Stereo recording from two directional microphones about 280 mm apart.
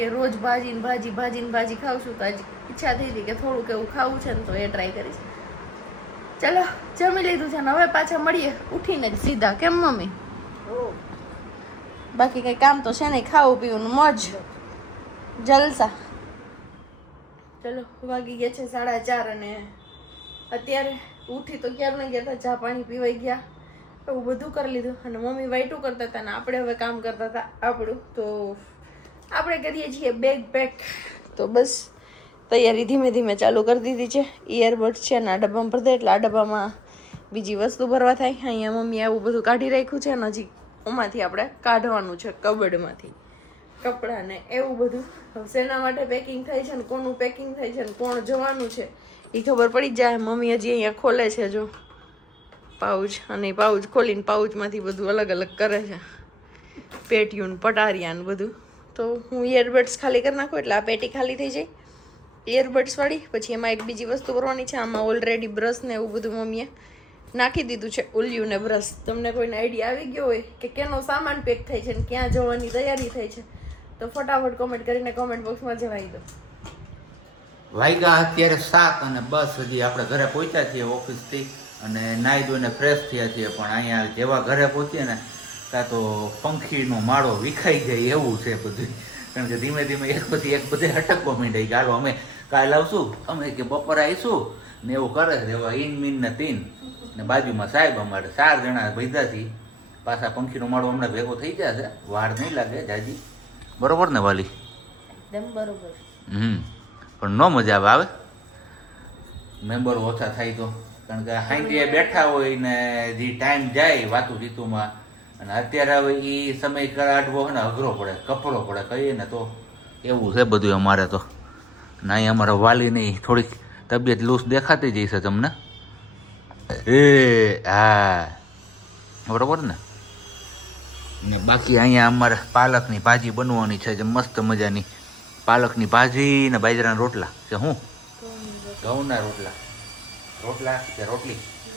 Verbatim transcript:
રોજ ભાજી ને ભાજી ભાજી ને ભાજી ખાઉં છું તો આજે ઈચ્છા થઈ હતી કે થોડુંક એવું ખાવું છે ને તો એ ટ્રાય કરીશ. ચાલો જમી લીધું છે ને હવે પાછા મળીએ ઉઠીને જ સીધા. કેમ મમ્મી? બાકી કઈ કામ તો છે નહીં, ખાવું પીવું મોજ જલસા. ચલો વાગી ગયા છે સાડા ચાર અને અત્યારે ઉઠી તો ક્યારે નહીં ગયા હતા, ચા પાણી પીવાઈ ગયા, એવું બધું કરી લીધું અને મમ્મી વાઈટું કરતા હતા ને આપણે હવે કામ કરતા હતા આપણું. તો આપણે કરીએ છીએ બેગ પેક. તો બસ તૈયારી ધીમે ધીમે ચાલુ કરી દીધી છે. ઇયરબડ્સ છે ને આ ડબ્બામાં ભરતા એટલે આ ડબ્બામાં બીજી વસ્તુ ભરવા થાય. અહીંયા મમ્મી આવું બધું કાઢી રાખ્યું છે અને હજી એમાંથી આપણે કાઢવાનું છે કબડમાંથી કપડાં ને એવું બધું. શેના માટે પેકિંગ થાય છે ને કોનું પેકિંગ થાય છે ને કોણ જવાનું છે એ ખબર પડી જાય. મમ્મી હજી અહીંયા ખોલે છે જો પાઉચ, અને પાઉચ ખોલીને પાઉચમાંથી બધું અલગ અલગ કરે છે, પેટીયું પટારિયા ને બધું. તો હું ઇયરબડ્સ ખાલી કરી નાખું એટલે આ પેટી ખાલી થઈ જાય ઇયરબડ્સ વાળી. પછી એમાં એક બીજી વસ્તુ કરવાની છે. આમાં ઓલરેડી બ્રશ ને એવું બધું મમ્મીએ નાખી દીધું છે, ઉલિયું ને બ્રશ. તમને કોઈને આઈડિયા આવી ગયો હોય કે કેનો સામાન પેક થાય છે ને ક્યાં જવાની તૈયારી થાય છે તો ફટાફટ કોમેન્ટ કરીને કોમેન્ટ બોક્સમાં જણાવી દો. વાયગા અત્યારે સાત અને બસ હજી આપણે ઘરે પહોંચ્યા છીએ ઓફિસથી અને નાહી ધોઈને ફ્રેશ થયા છીએ. પણ અહીંયા જેવા ઘરે પહોંચીએ ને ત્યાં તો પંખીનો માળો વિખાઈ જાય એવું છે બધું. કારણ કે ધીમે ધીમે એક પછી એક બધે અટકવા માંડ્યા કે હાલો અમે કાલે આવશું, અમે કે બપોરે આવીશું ને એવું કરે છે. એવા ઈન મીન ને તીન ને બાજુમાં સાહેબ અમારે ચાર જણા ભેગા છીએ. પાછા પંખીનો માળો હમણાં ભેગો થઈ જાય છે, વાર નહીં લાગે જાજી. બરોબર ને વાલી? એકદમ બરોબર. હમ પણ ન મજા આવે આવે મેમ્બરો ઓછા થાય તો. કારણ કે હાઈ બેઠા હોય ને જે ટાઈમ જાય વાતું જીતુમાં અને અત્યારે હવે એ સમય કાઢવો હોય ને અઘરો પડે, કપરો પડે કહીએ ને તો એવું છે બધું અમારે તો. ના અહીં અમારા વાલીની થોડીક તબિયત લૂસ દેખાતી જઈ છે તમને. એ હા બરોબર ને. ને બાકી અહીંયા અમારે પાલકની ભાજી બનવાની છે જે મસ્ત મજાની પાલકની ભાજી ને બાજરાના રોટલા છે. હું ઘઉંના રોટલા રોટલા કે રોટલી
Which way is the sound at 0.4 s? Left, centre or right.
Centre.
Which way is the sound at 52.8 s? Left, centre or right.
Centre.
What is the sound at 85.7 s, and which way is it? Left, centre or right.
Speech, centre.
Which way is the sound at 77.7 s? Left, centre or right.
Centre.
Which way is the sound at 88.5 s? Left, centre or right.
Centre.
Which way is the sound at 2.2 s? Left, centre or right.
Centre.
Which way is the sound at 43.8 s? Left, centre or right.
Centre.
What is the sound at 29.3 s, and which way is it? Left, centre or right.
A woman's voice, centre.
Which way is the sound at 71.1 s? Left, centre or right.
Centre.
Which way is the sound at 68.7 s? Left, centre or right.
Left.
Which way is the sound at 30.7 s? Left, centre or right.
Left.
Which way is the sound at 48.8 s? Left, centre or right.
Centre.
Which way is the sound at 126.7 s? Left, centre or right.
Centre.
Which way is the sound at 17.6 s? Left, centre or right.
Centre.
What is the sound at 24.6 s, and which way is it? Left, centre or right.
A woman's voice, centre.